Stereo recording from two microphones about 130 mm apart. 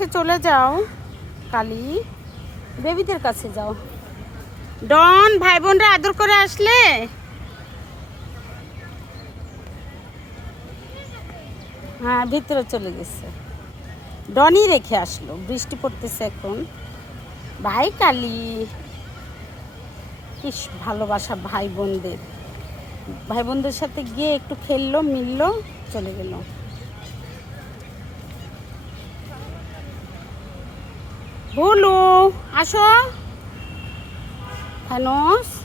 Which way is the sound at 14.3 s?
20° left (ahead or behind).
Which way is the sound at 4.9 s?
Centre (ahead or behind).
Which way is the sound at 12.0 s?
25° left (ahead or behind).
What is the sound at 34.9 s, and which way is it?
Speech, 20° left (ahead or behind).